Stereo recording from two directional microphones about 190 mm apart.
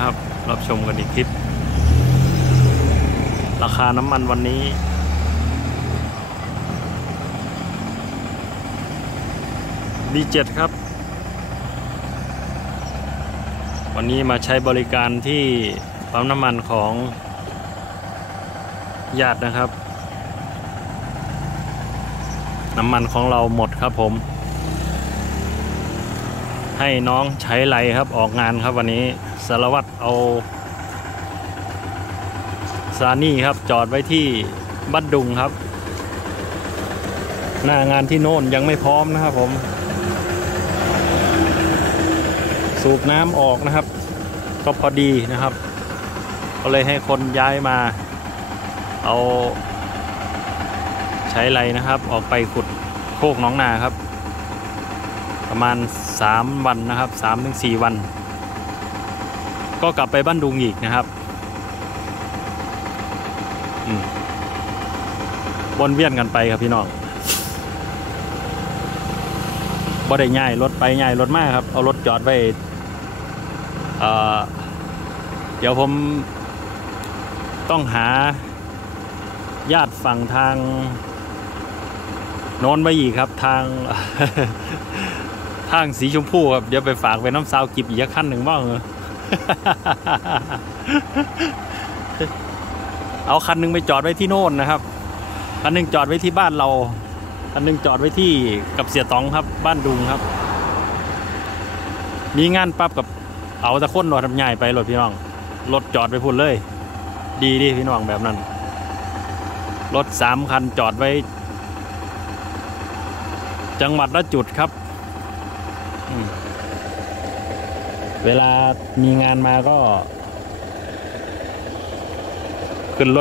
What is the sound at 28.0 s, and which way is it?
Speech, 45° left (ahead or behind).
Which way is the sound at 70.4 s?
45° left (ahead or behind).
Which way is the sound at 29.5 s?
40° left (ahead or behind).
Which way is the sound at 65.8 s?
45° left (ahead or behind).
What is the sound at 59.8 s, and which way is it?
Speech, centre (ahead or behind).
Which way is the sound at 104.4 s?
45° left (ahead or behind).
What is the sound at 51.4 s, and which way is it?
Speech, centre (ahead or behind).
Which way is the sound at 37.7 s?
50° left (ahead or behind).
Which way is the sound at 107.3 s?
Centre (ahead or behind).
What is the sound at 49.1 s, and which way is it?
Speech, 10° right (ahead or behind).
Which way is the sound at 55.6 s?
5° right (ahead or behind).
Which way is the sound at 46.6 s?
15° right (ahead or behind).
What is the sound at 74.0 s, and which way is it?
Speech, 5° right (ahead or behind).